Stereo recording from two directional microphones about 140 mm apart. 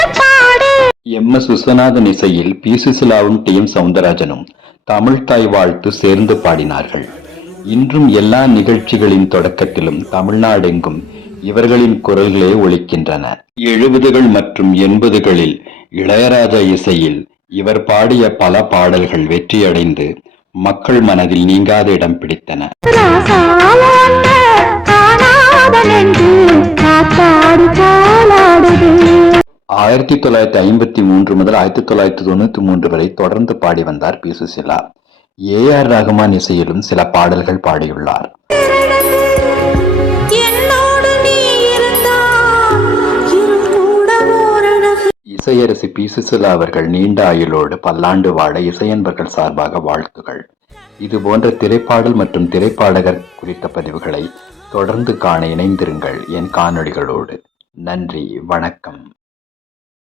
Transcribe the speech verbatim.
M S Viswanathan இசையில் B சுசிலாவும் D M சவுந்தரராஜனும் Tamil தாய் வாழ்த்து சேர்ந்து பாடினார்கள். இன்றும் எல்லா நிகழ்ச்சிகளின் தொடக்கத்திலும் தமிழ்நாடெங்கும் இவர்களின் குரல்களே ஒலிக்கின்றன. எழுபதுகள் மற்றும் எண்பதுகளில் இளையராஜா இசையில் இவர் பாடிய பல பாடல்கள் வெற்றியடைந்து மக்கள் மனதில் நீங்காத இடம் பிடித்தன. ஆயிரத்தி தொள்ளாயிரத்தி ஐம்பத்தி மூன்று முதல் ஆயிரத்தி தொள்ளாயிரத்தி தொண்ணூத்தி மூன்று வரை தொடர்ந்து பாடி வந்தார் B Susheela. A R Rahman இசையிலும் சில பாடல்கள் பாடியுள்ளார். இசையரசி பி சுசிலா அவர்கள் நீண்ட ஆயுளோடு பல்லாண்டு வாழ இசையன்பர்கள் சார்பாக வாழ்த்துகள். இது போன்ற திரைப்பாடல் மற்றும் திரைப்பாடகர் குறித்த பதிவுகளை தொடர்ந்து காண இணைந்திருங்கள் என் காணொளிகளோடு. நன்றி, வணக்கம்.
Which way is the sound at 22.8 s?
Centre (ahead or behind).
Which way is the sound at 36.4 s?
30° left (ahead or behind).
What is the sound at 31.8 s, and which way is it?
Speech, centre (ahead or behind).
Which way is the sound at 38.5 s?
5° left (ahead or behind).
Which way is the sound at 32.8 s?
35° left (ahead or behind).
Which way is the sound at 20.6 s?
50° left (ahead or behind).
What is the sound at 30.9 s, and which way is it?
Speech, 30° left (ahead or behind).